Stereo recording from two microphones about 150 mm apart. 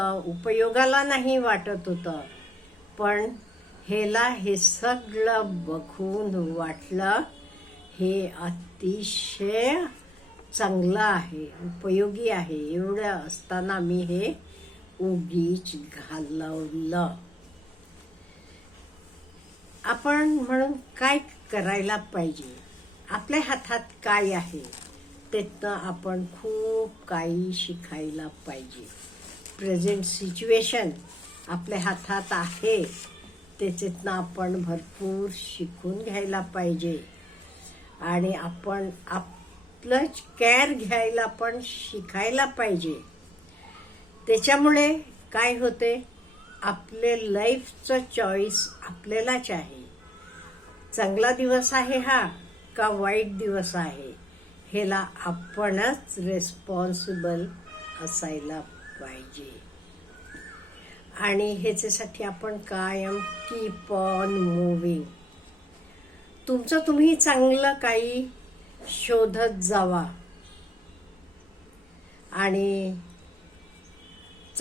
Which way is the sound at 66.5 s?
10° left (ahead or behind).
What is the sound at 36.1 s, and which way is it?
A woman's voice, 10° left (ahead or behind).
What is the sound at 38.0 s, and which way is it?
A woman's voice, 10° left (ahead or behind).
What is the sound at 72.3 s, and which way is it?
A woman's voice, 10° left (ahead or behind).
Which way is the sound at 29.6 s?
10° left (ahead or behind).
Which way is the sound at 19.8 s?
5° left (ahead or behind).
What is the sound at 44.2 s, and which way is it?
A woman's voice, 10° left (ahead or behind).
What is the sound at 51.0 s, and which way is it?
A woman's voice, 10° left (ahead or behind).